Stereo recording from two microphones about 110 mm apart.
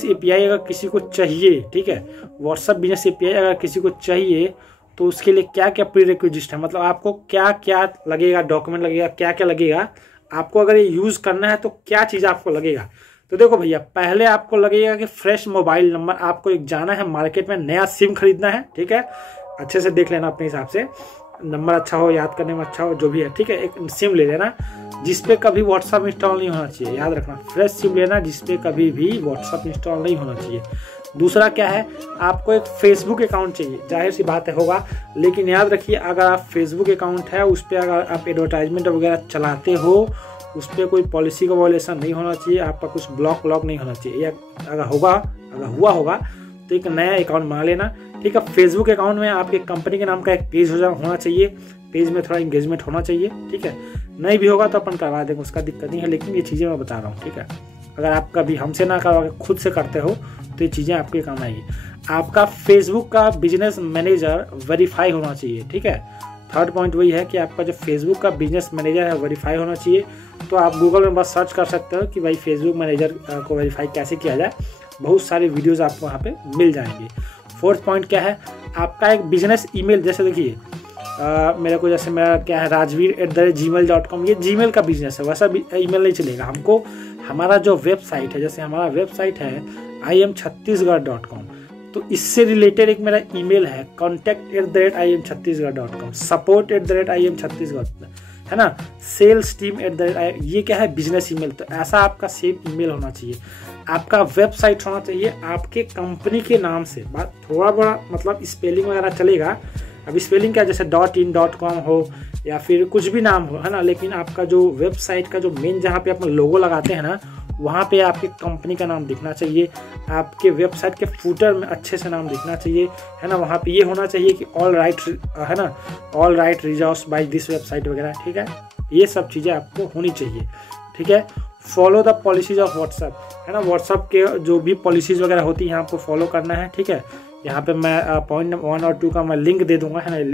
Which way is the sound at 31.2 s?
35° right (ahead or behind).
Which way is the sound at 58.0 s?
35° right (ahead or behind).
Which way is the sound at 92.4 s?
35° right (ahead or behind).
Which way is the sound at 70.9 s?
30° right (ahead or behind).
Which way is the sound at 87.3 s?
30° right (ahead or behind).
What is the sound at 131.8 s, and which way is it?
Speech, 35° right (ahead or behind).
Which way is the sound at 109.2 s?
30° right (ahead or behind).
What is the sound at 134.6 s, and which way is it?
Speech, 40° right (ahead or behind).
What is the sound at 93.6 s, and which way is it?
Speech, 35° right (ahead or behind).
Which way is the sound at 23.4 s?
30° right (ahead or behind).